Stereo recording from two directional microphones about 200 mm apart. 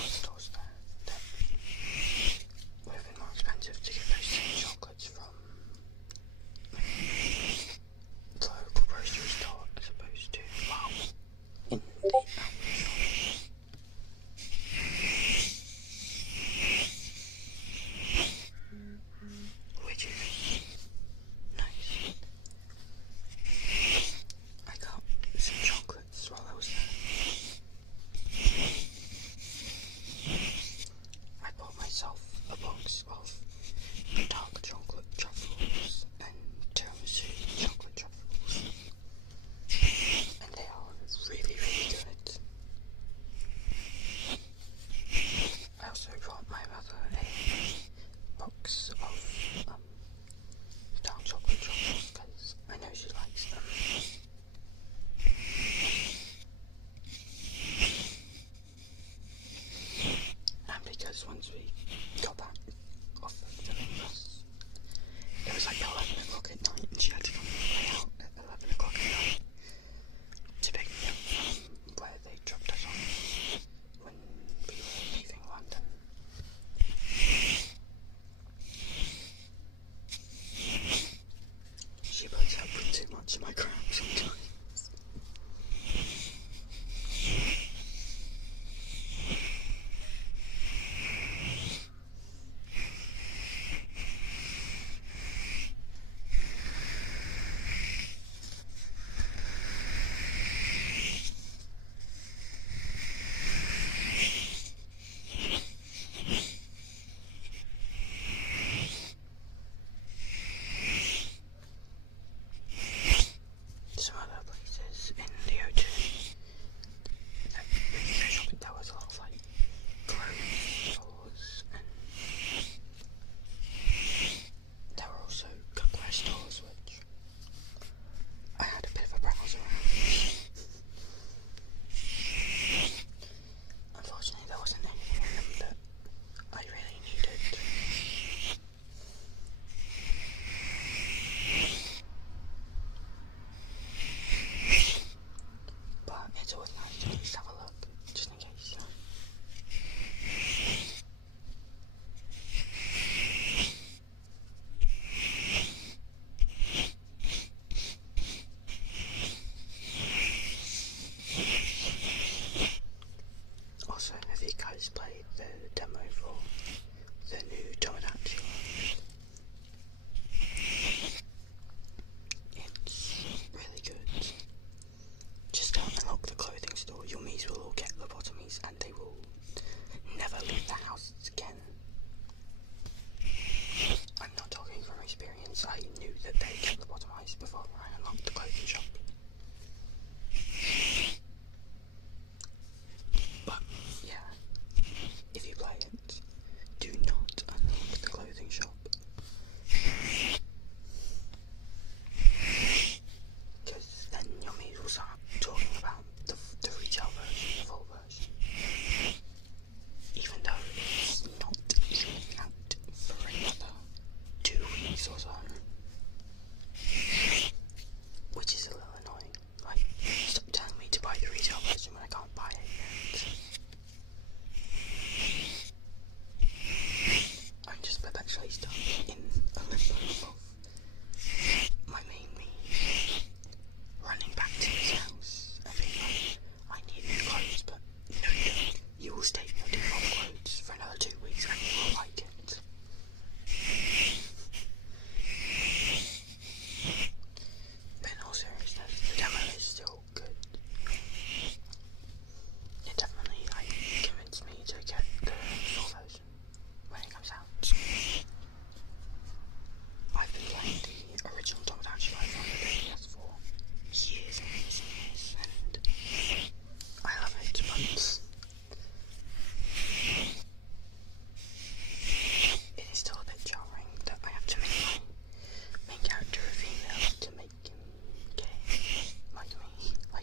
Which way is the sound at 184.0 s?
5° left (ahead or behind).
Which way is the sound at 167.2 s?
40° left (ahead or behind).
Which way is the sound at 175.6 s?
35° right (ahead or behind).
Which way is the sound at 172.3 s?
35° right (ahead or behind).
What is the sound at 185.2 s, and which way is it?
Whispering, 40° left (ahead or behind).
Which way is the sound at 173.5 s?
35° right (ahead or behind).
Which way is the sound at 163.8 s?
35° left (ahead or behind).